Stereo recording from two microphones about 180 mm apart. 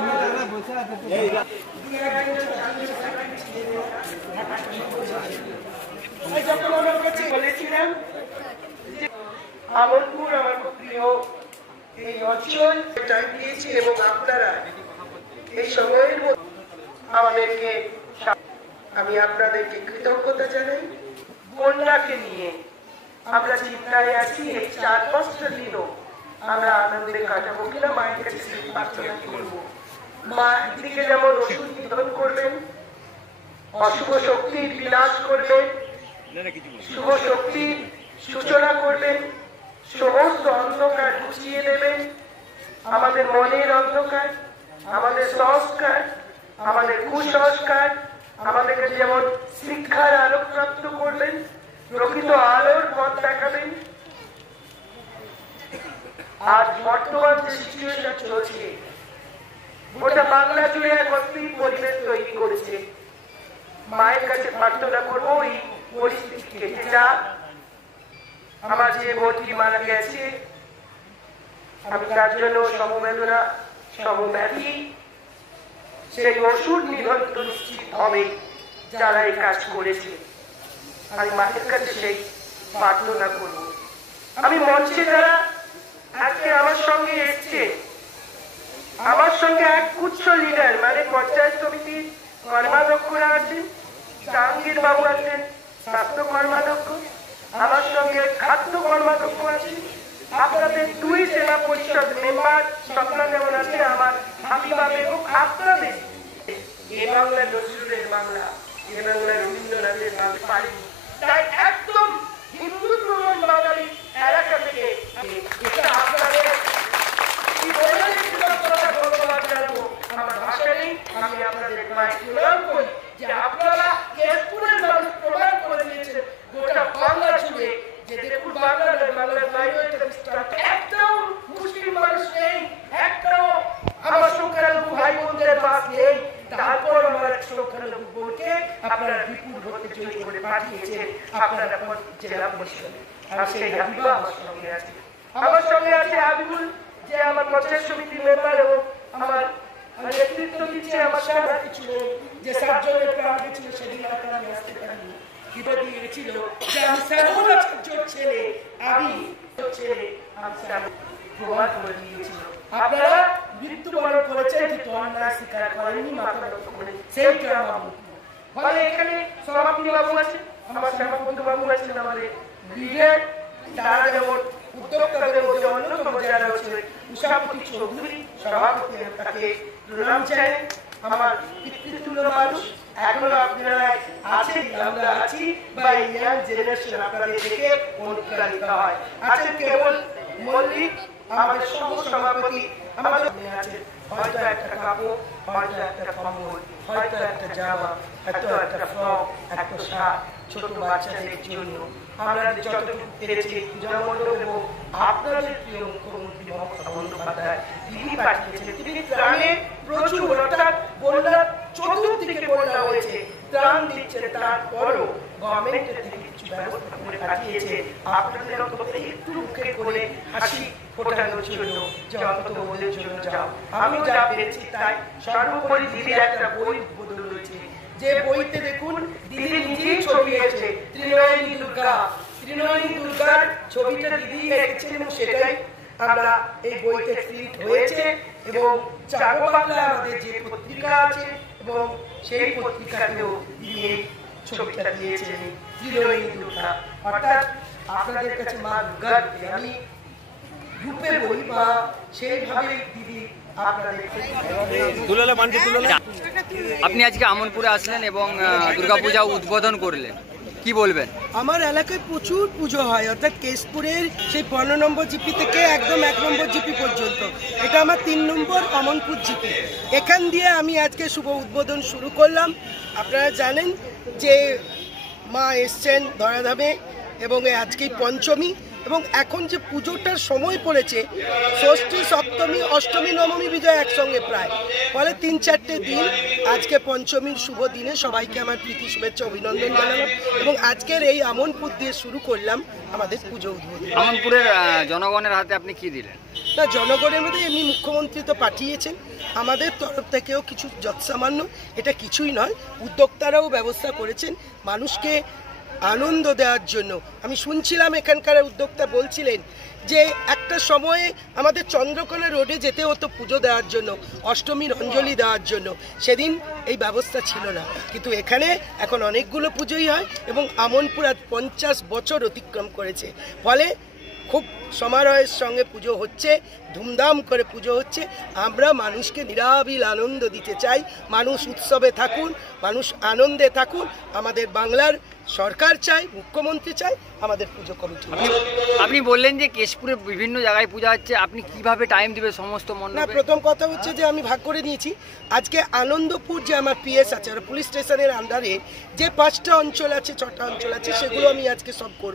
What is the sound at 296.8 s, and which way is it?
Speech, 15° right (ahead or behind).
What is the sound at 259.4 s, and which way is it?
A man's voice, centre (ahead or behind).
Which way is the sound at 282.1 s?
20° right (ahead or behind).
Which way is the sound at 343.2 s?
25° right (ahead or behind).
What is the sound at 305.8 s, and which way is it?
Speech, 20° right (ahead or behind).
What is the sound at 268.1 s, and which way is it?
Speech, 15° right (ahead or behind).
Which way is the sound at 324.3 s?
20° right (ahead or behind).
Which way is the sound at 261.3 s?
20° right (ahead or behind).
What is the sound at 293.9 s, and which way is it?
A man's voice, 5° left (ahead or behind).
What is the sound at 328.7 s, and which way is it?
Speech, 20° right (ahead or behind).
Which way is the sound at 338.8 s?
Centre (ahead or behind).